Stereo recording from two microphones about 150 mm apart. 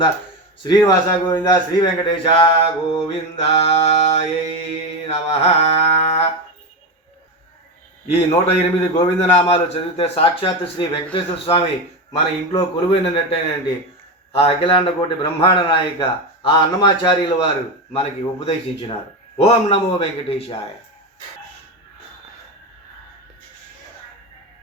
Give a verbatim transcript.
శ్రీనివాస గోవింద, శ్రీ వెంకటేశ గోవిందాయ నమః. ఈ నూట ఎనిమిది గోవింద నామాలు చదివితే సాక్షాత్ శ్రీ వెంకటేశ్వర స్వామి మన ఇంట్లో కొలువైనట్టేనండి. ఆ అఖిలాండ కోటి బ్రహ్మాండ నాయక ఆ అన్నమాచార్యుల వారు మనకి ఉపదేశించినారు. ఓం నమో వెంకటేశాయ.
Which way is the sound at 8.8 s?
50° left (ahead or behind).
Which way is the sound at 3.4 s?
45° left (ahead or behind).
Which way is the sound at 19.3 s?
45° left (ahead or behind).